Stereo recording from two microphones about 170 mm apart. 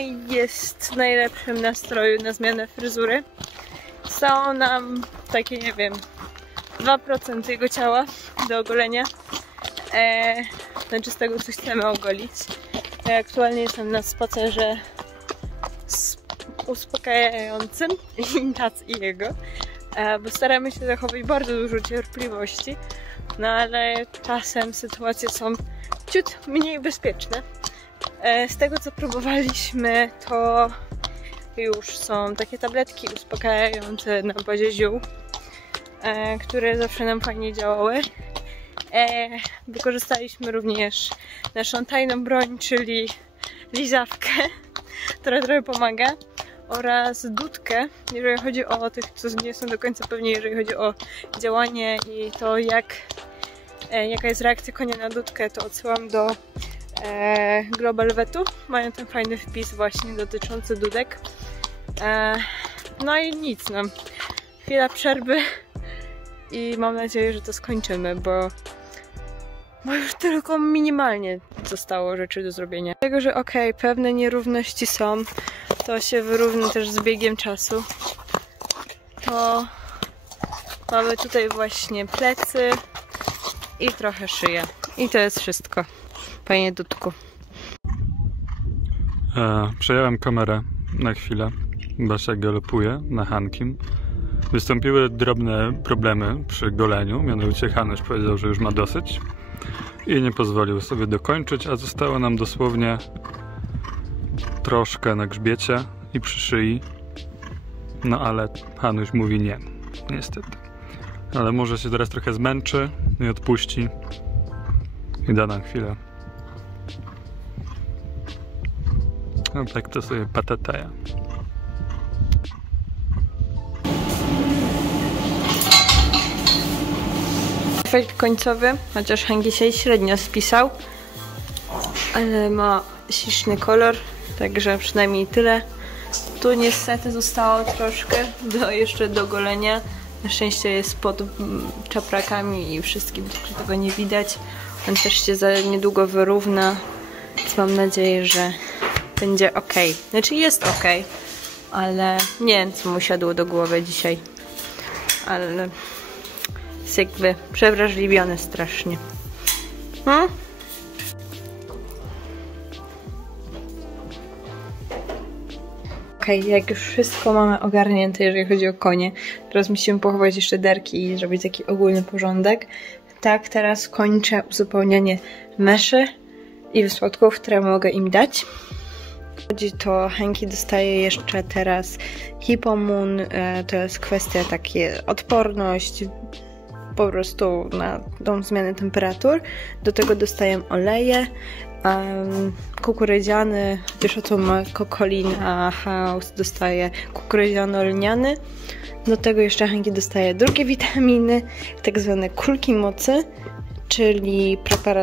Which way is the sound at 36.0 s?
Centre (ahead or behind).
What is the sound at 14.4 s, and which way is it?
Speech, 35° left (ahead or behind).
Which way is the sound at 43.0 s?
30° right (ahead or behind).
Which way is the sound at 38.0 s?
30° right (ahead or behind).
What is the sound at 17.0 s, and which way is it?
Speech, 5° left (ahead or behind).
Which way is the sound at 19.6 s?
30° right (ahead or behind).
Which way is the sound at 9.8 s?
5° left (ahead or behind).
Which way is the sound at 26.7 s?
5° right (ahead or behind).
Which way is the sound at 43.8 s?
5° left (ahead or behind).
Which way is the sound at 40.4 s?
Centre (ahead or behind).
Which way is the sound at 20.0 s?
5° left (ahead or behind).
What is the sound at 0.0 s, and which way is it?
Speech, centre (ahead or behind).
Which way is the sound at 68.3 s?
Centre (ahead or behind).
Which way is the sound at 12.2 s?
30° right (ahead or behind).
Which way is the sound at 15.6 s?
10° right (ahead or behind).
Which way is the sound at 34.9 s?
25° right (ahead or behind).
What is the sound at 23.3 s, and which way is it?
Music, 5° left (ahead or behind).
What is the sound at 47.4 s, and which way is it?
Speech, 25° right (ahead or behind).